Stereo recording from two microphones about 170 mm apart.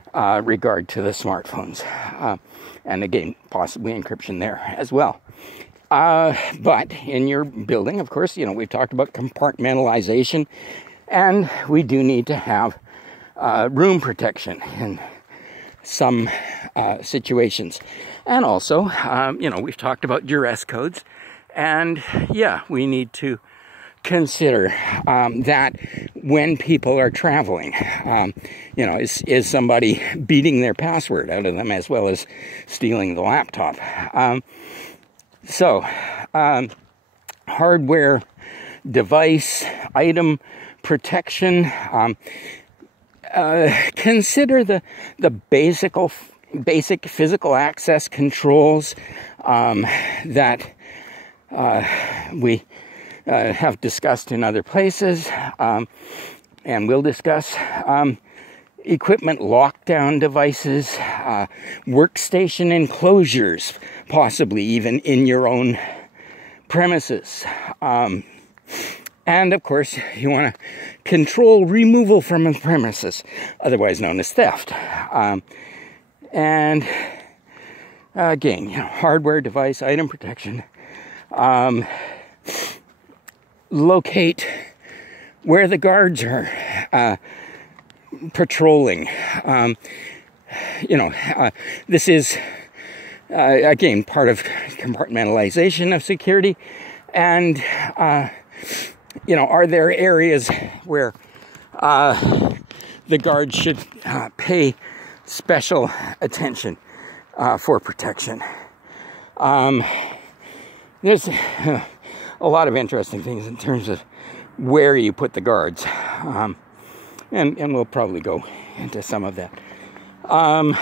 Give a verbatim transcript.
uh, regard to the smartphones. Uh, and again, possibly encryption there as well. Uh, but in your building, of course, you know, we've talked about compartmentalization, and we do need to have uh, room protection in some uh, situations. And also, um, you know, we've talked about duress codes, and yeah, we need to consider um, that when people are traveling. Um, you know, is, is somebody beating their password out of them as well as stealing the laptop? Um, so, um, hardware, device, item protection. Um, uh, consider the, the basic, basic physical access controls um, that uh, we Uh, have discussed in other places, um, and we'll discuss um, equipment lockdown devices, uh, workstation enclosures, possibly even in your own premises. Um, and of course, you want to control removal from the premises, otherwise known as theft. Um, and uh, again, you know, hardware, device, item protection. Um, locate where the guards are uh, patrolling. Um, you know, uh, this is, uh, again, part of compartmentalization of security. And, uh, you know, are there areas where uh, the guards should uh, pay special attention uh, for protection? Um, there's... Uh, a lot of interesting things in terms of where you put the guards. Um, and, and we'll probably go into some of that. Um,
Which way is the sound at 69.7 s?
85° left.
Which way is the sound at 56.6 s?
65° left (ahead or behind).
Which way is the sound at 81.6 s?
35° left (ahead or behind).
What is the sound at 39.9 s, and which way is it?
Speech, 60° left (ahead or behind).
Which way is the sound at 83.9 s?
70° left (ahead or behind).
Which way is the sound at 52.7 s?
35° left (ahead or behind).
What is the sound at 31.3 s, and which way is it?
Speech, 65° left (ahead or behind).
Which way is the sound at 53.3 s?
65° left (ahead or behind).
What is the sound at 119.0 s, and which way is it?
Speech, 50° left (ahead or behind).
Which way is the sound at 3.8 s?
30° left (ahead or behind).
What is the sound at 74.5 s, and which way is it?
Speech, 30° left (ahead or behind).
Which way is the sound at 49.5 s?
60° left (ahead or behind).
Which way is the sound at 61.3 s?
70° left (ahead or behind).